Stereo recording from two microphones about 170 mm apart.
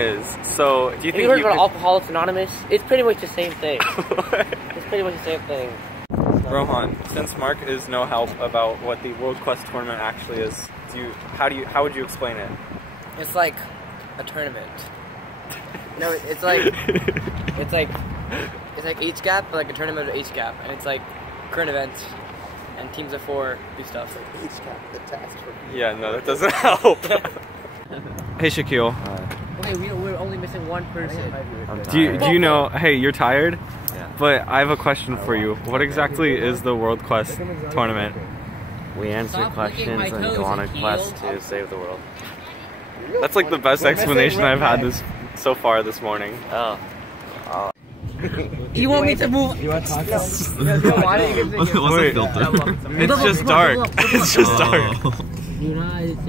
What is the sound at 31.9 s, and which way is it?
Speech, 5° right (ahead or behind).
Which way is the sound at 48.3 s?
15° right (ahead or behind).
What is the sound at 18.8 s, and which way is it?
Speech, 25° right (ahead or behind).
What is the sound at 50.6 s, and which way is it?
Speech, 30° right (ahead or behind).